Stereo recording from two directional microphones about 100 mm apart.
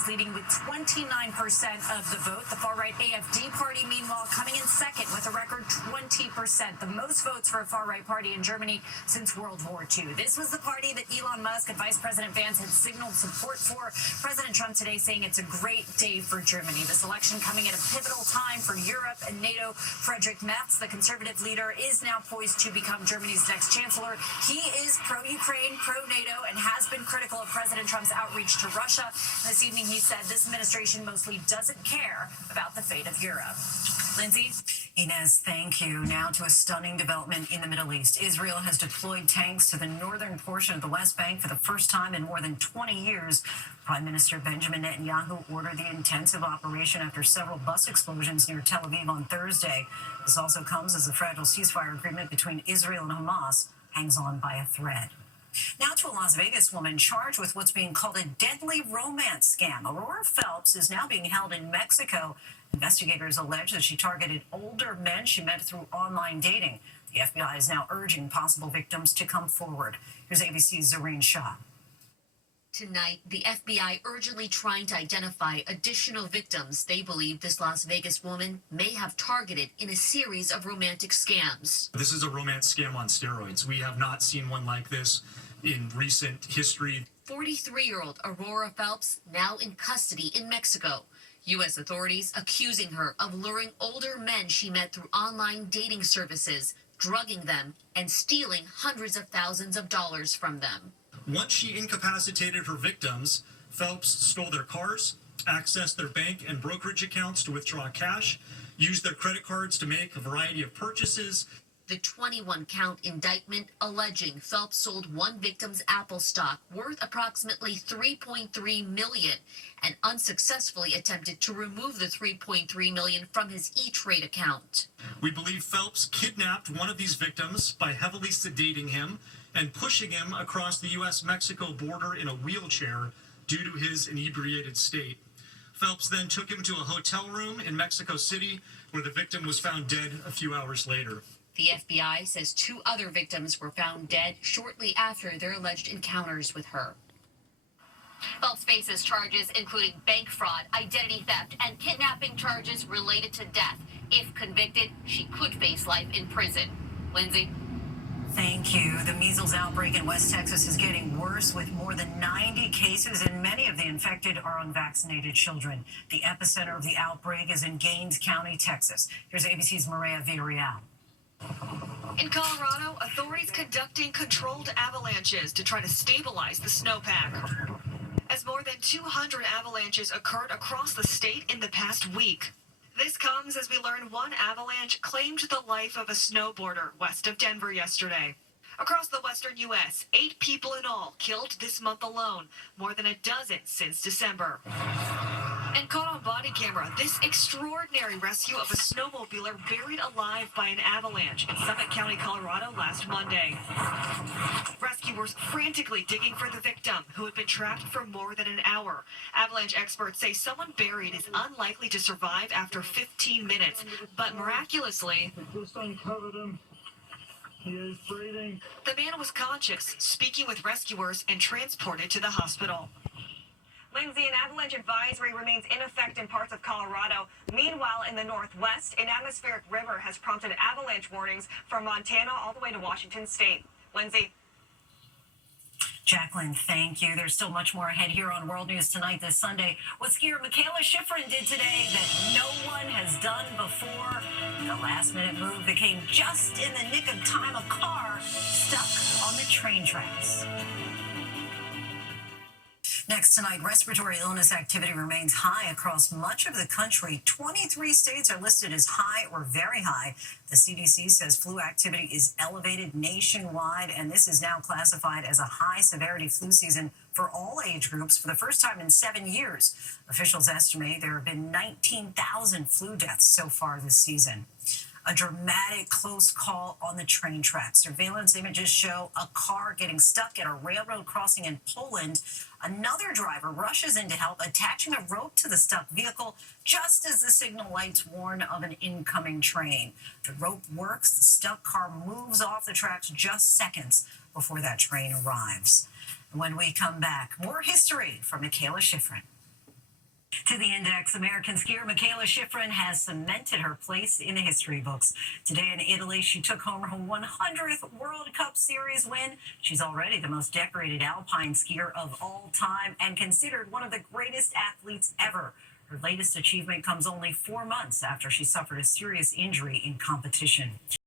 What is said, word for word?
leading with twenty-nine percent of the vote. The far-right A F D party, meanwhile, coming in second with a record twenty percent, the most votes for a far-right party in Germany since World War Two. This was the party that Elon Musk and Vice President Vance had signaled support for. President Trump today saying it's a great day for Germany. This election coming at a pivotal time for Europe and NATO. Friedrich Merz, the conservative leader, is now poised to become Germany's next chancellor. He is pro-Ukraine, pro-NATO, and has been critical of President Trump's outreach to Russia. This evening, he said this administration mostly doesn't care about the fate of Europe. Lindsay? Inez, thank you. Now to a stunning development in the Middle East. Israel has deployed tanks to the northern portion of the West Bank for the first time in more than twenty years. Prime Minister Benjamin Netanyahu ordered the intensive operation after several bus explosions near Tel Aviv on Thursday. This also comes as the fragile ceasefire agreement between Israel and Hamas hangs on by a thread. Now to a Las Vegas woman charged with what's being called a deadly romance scam. Aurora Phelps is now being held in Mexico. Investigators allege that she targeted older men she met through online dating. The F B I is now urging possible victims to come forward. Here's A B C's Zareen Shah. Tonight, the F B I urgently trying to identify additional victims they believe this Las Vegas woman may have targeted in a series of romantic scams. This is a romance scam on steroids. We have not seen one like this in recent history. forty-three-year-old Aurora Phelps now in custody in Mexico. U S authorities accusing her of luring older men she met through online dating services, drugging them, and stealing hundreds of thousands of dollars from them. Once she incapacitated her victims, Phelps stole their cars, accessed their bank and brokerage accounts to withdraw cash, used their credit cards to make a variety of purchases. The twenty-one count indictment alleging Phelps sold one victim's Apple stock worth approximately three point three million dollars and unsuccessfully attempted to remove the three point three million dollars from his E-Trade account. We believe Phelps kidnapped one of these victims by heavily sedating him and pushing him across the U S Mexico border in a wheelchair due to his inebriated state. Phelps then took him to a hotel room in Mexico City where the victim was found dead a few hours later. The F B I says two other victims were found dead shortly after their alleged encounters with her. Phelps faces charges including bank fraud, identity theft, and kidnapping charges related to death. If convicted, she could face life in prison. Lindsay? Thank you. The measles outbreak in West Texas is getting worse with more than ninety cases, and many of the infected are unvaccinated children. The epicenter of the outbreak is in Gaines County, Texas. Here's A B C's Maria Villarreal. In Colorado, authorities conducting controlled avalanches to try to stabilize the snowpack. As more than two hundred avalanches occurred across the state in the past week. This comes as we learn one avalanche claimed the life of a snowboarder west of Denver yesterday. Across the western U S, eight people in all killed this month alone, more than a dozen since December. And caught on body camera, this extraordinary rescue of a snowmobiler buried alive by an avalanche in Summit County, Colorado last Monday. Rescuers frantically digging for the victim, who had been trapped for more than an hour. Avalanche experts say someone buried is unlikely to survive after fifteen minutes, but miraculously, this uncovered him. He is breathing. The man was conscious, speaking with rescuers, and transported to the hospital. Lindsay, an avalanche advisory remains in effect in parts of Colorado. Meanwhile, in the Northwest, an atmospheric river has prompted avalanche warnings from Montana all the way to Washington State. Lindsay. Jacqueline, thank you. There's still much more ahead here on World News Tonight this Sunday. What skier Michaela Schifrin did today that no one has done before. The last-minute move that came just in the nick of time, a car stuck on the train tracks. Next tonight, respiratory illness activity remains high across much of the country. twenty-three states are listed as high or very high. The C D C says flu activity is elevated nationwide, and this is now classified as a high-severity flu season for all age groups for the first time in seven years. Officials estimate there have been nineteen thousand flu deaths so far this season. A dramatic close call on the train tracks. Surveillance images show a car getting stuck at a railroad crossing in Poland. Another driver rushes in to help, attaching a rope to the stuck vehicle just as the signal lights warn of an incoming train. The rope works, the stuck car moves off the tracks just seconds before that train arrives. And when we come back, more history from Michaela Schifrin. To the index, American skier Michaela Schifrin has cemented her place in the history books. Today in Italy, she took home her one hundredth World Cup Series win. She's already the most decorated alpine skier of all time and considered one of the greatest athletes ever. Her latest achievement comes only four months after she suffered a serious injury in competition.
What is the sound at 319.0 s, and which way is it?
Speech, 5° left (ahead or behind).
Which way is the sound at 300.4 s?
5° right (ahead or behind).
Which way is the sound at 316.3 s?
20° left (ahead or behind).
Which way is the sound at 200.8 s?
Centre (ahead or behind).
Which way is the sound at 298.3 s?
20° left (ahead or behind).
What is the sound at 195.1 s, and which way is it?
Music, 15° left (ahead or behind).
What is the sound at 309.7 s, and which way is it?
Speech, 5° left (ahead or behind).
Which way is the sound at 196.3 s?
20° left (ahead or behind).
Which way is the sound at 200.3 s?
15° left (ahead or behind).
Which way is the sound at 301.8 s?
5° left (ahead or behind).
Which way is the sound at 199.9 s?
Centre (ahead or behind).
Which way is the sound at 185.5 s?
10° left (ahead or behind).